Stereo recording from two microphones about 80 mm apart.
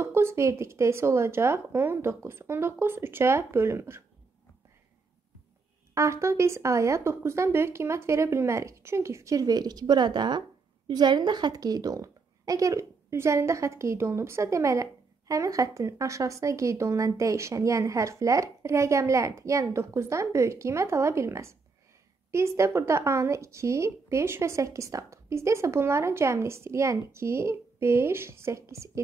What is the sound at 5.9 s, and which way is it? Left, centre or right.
A woman's voice, right.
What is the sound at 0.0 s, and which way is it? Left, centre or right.
Speech, right.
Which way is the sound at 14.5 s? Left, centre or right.
Right.